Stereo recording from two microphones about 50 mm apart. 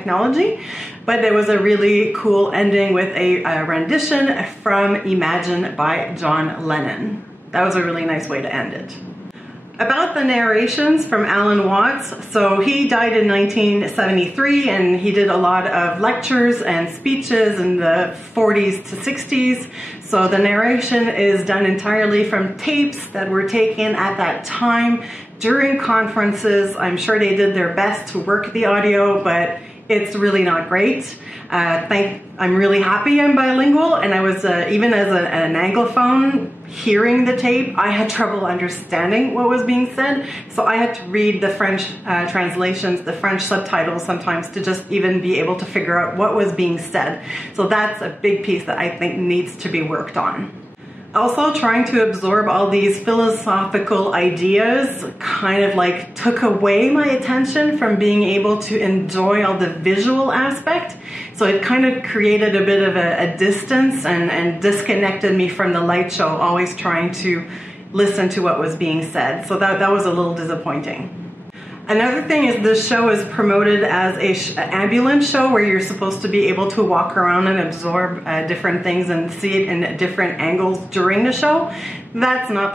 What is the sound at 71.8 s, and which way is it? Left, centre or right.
Speech, centre.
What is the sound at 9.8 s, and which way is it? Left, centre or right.
A woman's voice, centre.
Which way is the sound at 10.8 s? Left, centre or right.
Right.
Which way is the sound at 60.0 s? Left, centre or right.
Right.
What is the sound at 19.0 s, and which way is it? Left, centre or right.
A woman's voice, centre.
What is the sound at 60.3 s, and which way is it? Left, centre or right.
A woman's voice, centre.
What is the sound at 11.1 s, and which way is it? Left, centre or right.
A woman's voice, centre.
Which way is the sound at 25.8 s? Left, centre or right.
Centre.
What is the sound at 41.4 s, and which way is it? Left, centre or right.
A woman's voice, centre.